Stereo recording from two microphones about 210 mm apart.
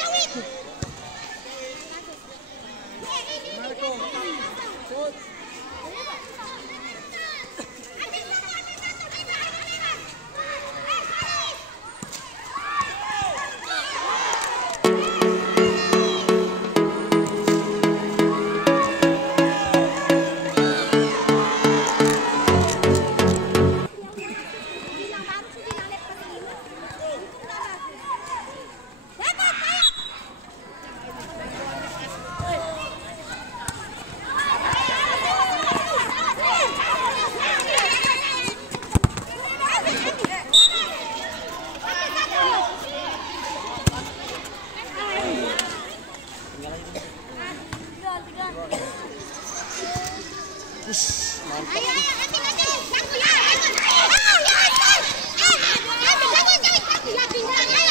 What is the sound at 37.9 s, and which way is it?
Goat, 45° left (ahead or behind).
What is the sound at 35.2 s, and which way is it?
Run, 30° left (ahead or behind).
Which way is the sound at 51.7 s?
40° left (ahead or behind).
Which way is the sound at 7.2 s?
50° left (ahead or behind).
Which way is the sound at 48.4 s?
30° left (ahead or behind).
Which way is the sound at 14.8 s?
Centre (ahead or behind).